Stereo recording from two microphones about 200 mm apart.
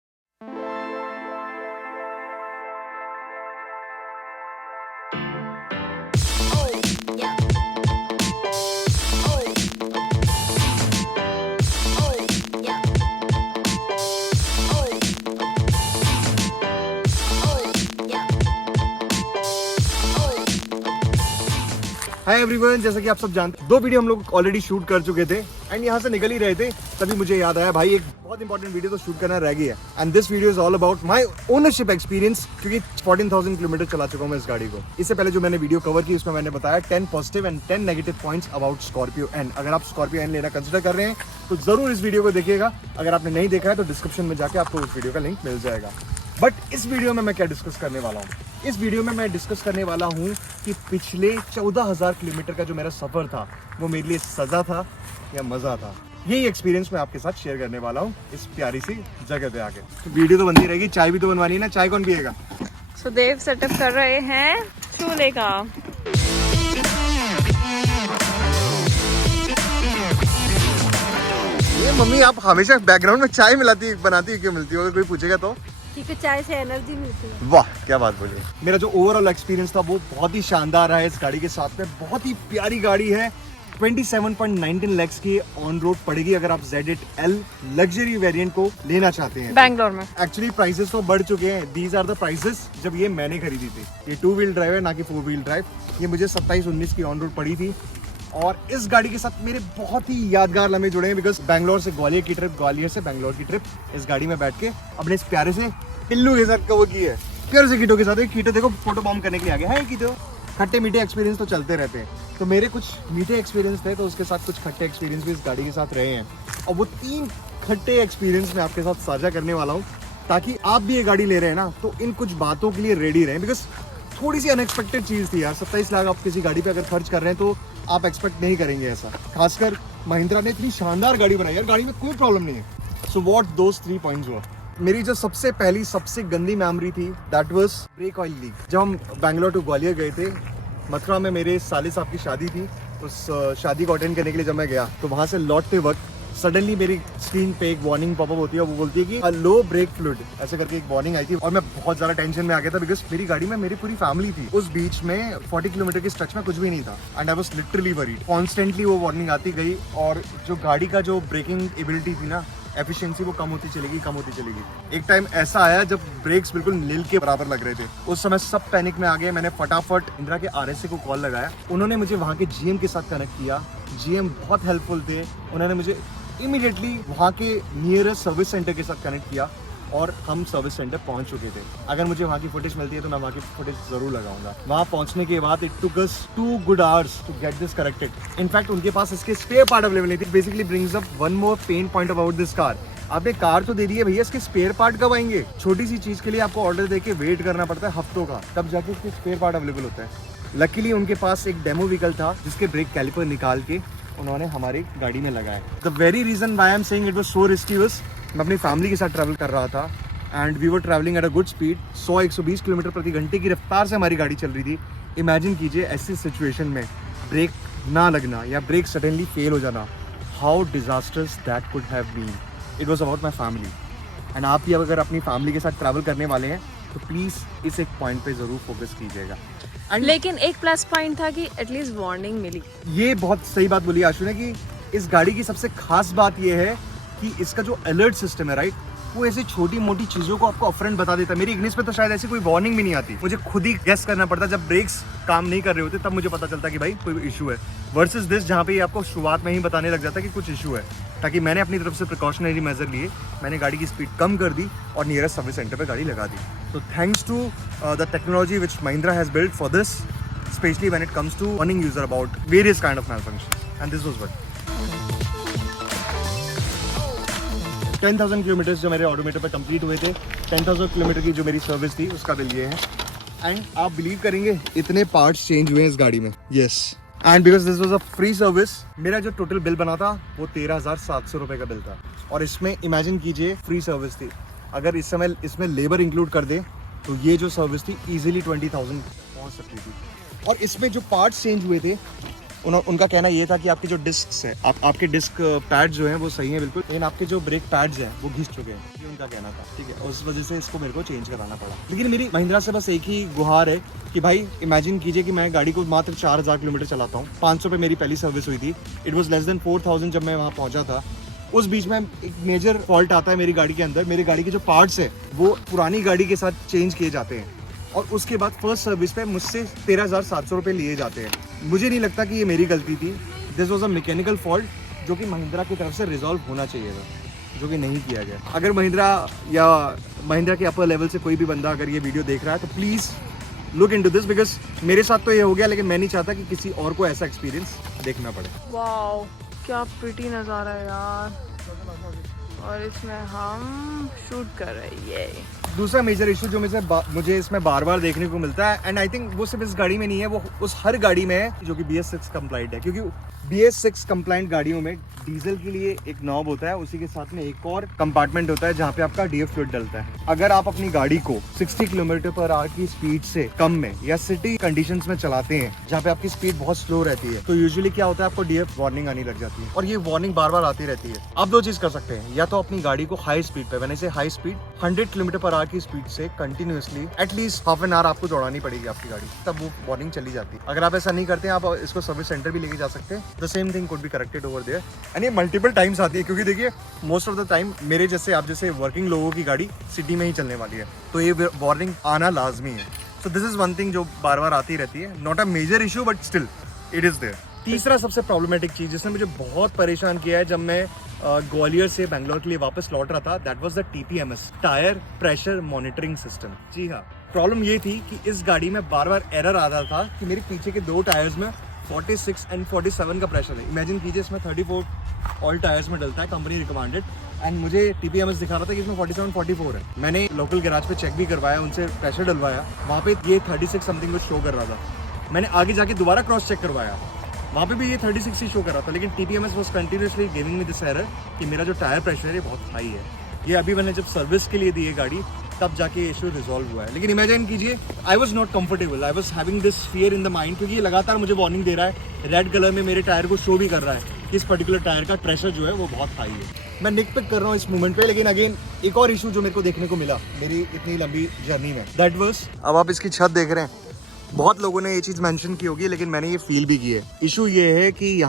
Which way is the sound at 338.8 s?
Centre (ahead or behind).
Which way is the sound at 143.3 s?
15° right (ahead or behind).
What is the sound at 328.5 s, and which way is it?
Speech, 10° right (ahead or behind).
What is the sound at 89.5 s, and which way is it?
Speech, 5° right (ahead or behind).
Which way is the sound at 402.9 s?
50° left (ahead or behind).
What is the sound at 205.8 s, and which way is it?
Speech, 15° right (ahead or behind).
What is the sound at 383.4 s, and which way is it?
Speech, centre (ahead or behind).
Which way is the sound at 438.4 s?
50° left (ahead or behind).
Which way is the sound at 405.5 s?
50° left (ahead or behind).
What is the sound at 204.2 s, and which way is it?
Speech, 20° right (ahead or behind).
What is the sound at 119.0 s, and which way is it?
Speech, 5° right (ahead or behind).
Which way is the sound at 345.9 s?
15° right (ahead or behind).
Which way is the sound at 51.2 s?
5° right (ahead or behind).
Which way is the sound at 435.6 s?
45° left (ahead or behind).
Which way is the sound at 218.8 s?
20° right (ahead or behind).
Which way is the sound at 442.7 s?
50° left (ahead or behind).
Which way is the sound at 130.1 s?
25° right (ahead or behind).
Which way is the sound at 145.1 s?
25° right (ahead or behind).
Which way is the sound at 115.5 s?
25° right (ahead or behind).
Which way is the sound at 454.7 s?
15° right (ahead or behind).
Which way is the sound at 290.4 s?
35° right (ahead or behind).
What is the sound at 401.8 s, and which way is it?
Speech, 10° left (ahead or behind).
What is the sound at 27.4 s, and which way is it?
Speech, 15° right (ahead or behind).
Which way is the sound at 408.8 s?
55° left (ahead or behind).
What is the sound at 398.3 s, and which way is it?
Speech, 45° left (ahead or behind).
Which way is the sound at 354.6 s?
Centre (ahead or behind).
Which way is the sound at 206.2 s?
20° right (ahead or behind).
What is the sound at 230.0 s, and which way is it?
Speech, 5° right (ahead or behind).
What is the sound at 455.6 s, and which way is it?
Speech, centre (ahead or behind).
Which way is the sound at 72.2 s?
20° right (ahead or behind).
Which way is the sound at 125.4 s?
10° right (ahead or behind).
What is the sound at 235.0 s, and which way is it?
Speech, 15° right (ahead or behind).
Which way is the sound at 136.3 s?
55° right (ahead or behind).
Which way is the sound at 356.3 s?
10° right (ahead or behind).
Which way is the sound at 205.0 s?
40° right (ahead or behind).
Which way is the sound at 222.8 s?
30° right (ahead or behind).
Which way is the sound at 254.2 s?
20° right (ahead or behind).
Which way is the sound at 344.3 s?
5° right (ahead or behind).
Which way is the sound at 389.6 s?
25° right (ahead or behind).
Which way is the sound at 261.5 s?
10° right (ahead or behind).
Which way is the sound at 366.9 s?
20° right (ahead or behind).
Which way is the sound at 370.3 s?
5° right (ahead or behind).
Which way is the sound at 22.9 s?
15° right (ahead or behind).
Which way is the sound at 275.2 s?
25° left (ahead or behind).